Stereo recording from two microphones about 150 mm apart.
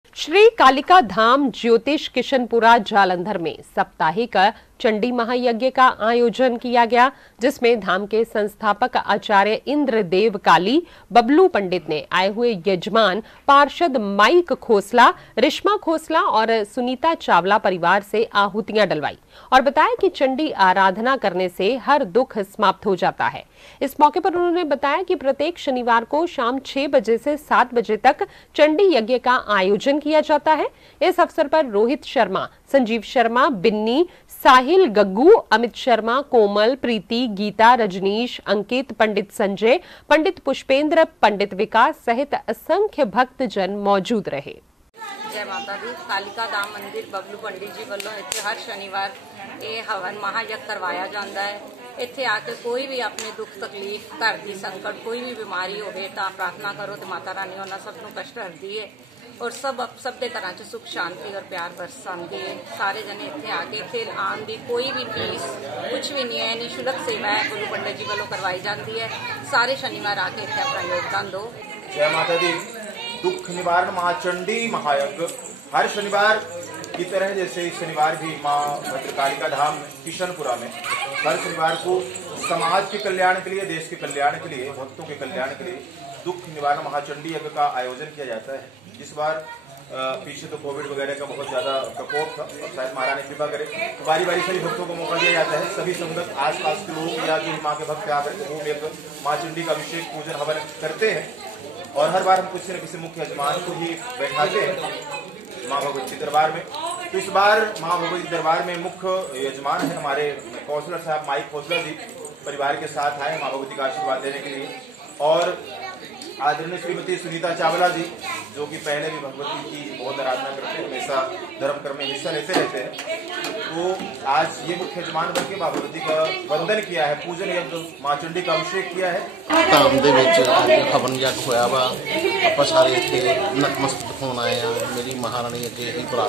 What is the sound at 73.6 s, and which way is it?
Speech, 15° left (ahead or behind).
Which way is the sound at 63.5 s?
25° left (ahead or behind).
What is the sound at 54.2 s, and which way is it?
A woman's voice, 25° left (ahead or behind).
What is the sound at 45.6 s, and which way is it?
A woman's voice, 20° left (ahead or behind).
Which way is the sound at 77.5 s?
15° left (ahead or behind).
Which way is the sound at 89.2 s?
20° left (ahead or behind).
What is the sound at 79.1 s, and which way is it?
Speech, 10° left (ahead or behind).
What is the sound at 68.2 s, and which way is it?
A woman's voice, 25° left (ahead or behind).